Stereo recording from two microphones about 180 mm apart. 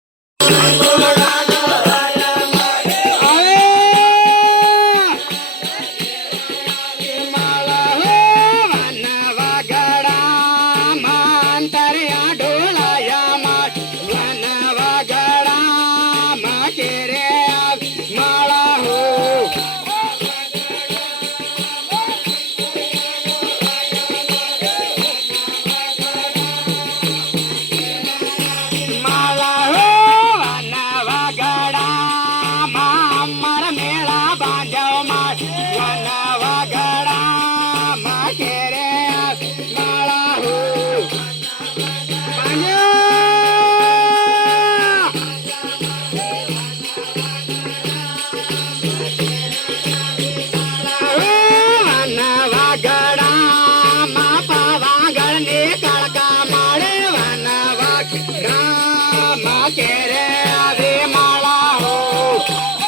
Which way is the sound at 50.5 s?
55° left (ahead or behind).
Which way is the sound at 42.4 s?
55° left (ahead or behind).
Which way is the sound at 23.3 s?
60° left (ahead or behind).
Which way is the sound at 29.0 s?
40° left (ahead or behind).